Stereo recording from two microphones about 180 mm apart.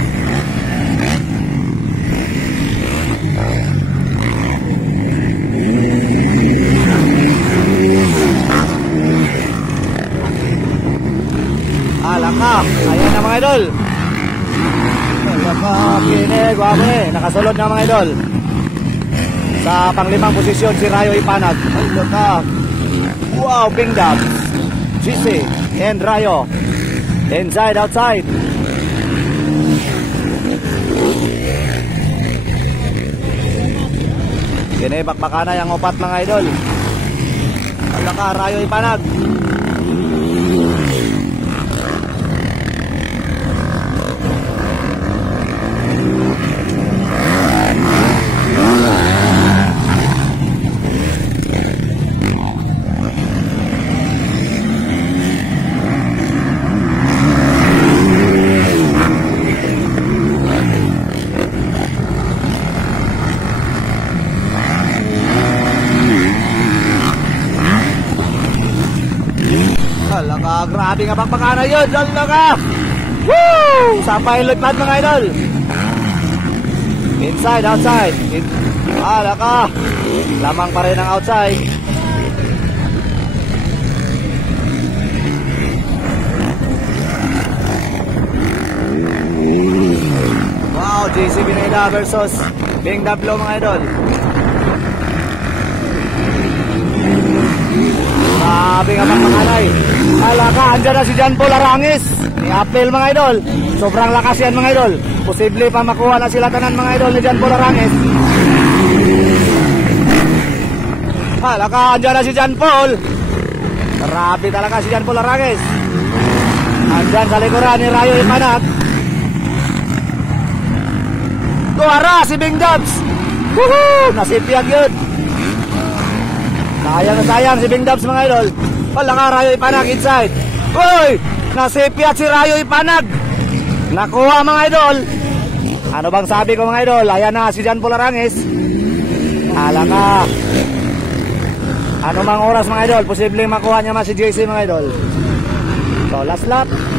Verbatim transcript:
Alakap, ayan na mga idol. Alakap, kine, guwapo eh. Nakasulod na mga idol. Sa panglimang posisyon si Rayo Ipanag. Alakap. Wow, Ping Dabs, G C and Rayo. Inside, outside. Kine, bakbakana yung upat mga idol. Alakap, Rayo Ipanag. Alaka, grabe nga bakbakana yun. Alaka, woo! Sa pilot pad mga idol. Inside, outside. In Alaka, lamang pa rin ang outside. Wow, J C Pineda versus Bing Dablo mga idol. Grabe nga bakbakanay. Alaka, andyan na si John Paul Arangis ni Apel mga idol. Sobrang lakas yan mga idol. Posible pa makuha na sila tanan mga idol ni John Paul Arangis. Alaka, andyan na si John Paul. Grabe talaga si John Paul Arangis. Andyan sa likuran ni Rayo Ipanag. Tuwara si Bing Dabs. Woohoo! Nasipiyag yun. Sayang na sayang si Bing Dabs mga idol. Alaka, Rayo Ipanag inside. Uy! Nasipiyat si Rayo Ipanag. Nakuha mga idol. Ano bang sabi ko mga idol? Ayan na si John Paul Arangis. Alaka. Ano mang oras mga idol? Posibleng makuha niya mas si J C mga idol. So last lap.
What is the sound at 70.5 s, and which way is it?
Speech, centre (ahead or behind).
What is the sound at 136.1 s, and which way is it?
Speech, 5° left (ahead or behind).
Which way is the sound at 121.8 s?
Centre (ahead or behind).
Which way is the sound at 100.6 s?
10° left (ahead or behind).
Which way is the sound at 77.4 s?
Centre (ahead or behind).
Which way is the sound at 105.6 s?
10° right (ahead or behind).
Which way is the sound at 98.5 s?
Centre (ahead or behind).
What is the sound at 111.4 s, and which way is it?
A man's voice, centre (ahead or behind).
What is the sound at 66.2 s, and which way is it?
Vehicle, 35° left (ahead or behind).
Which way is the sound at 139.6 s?
10° left (ahead or behind).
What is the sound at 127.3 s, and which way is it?
Speech, centre (ahead or behind).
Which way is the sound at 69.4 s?
45° left (ahead or behind).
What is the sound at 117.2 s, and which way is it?
A man's voice, centre (ahead or behind).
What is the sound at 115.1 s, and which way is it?
A man's voice, centre (ahead or behind).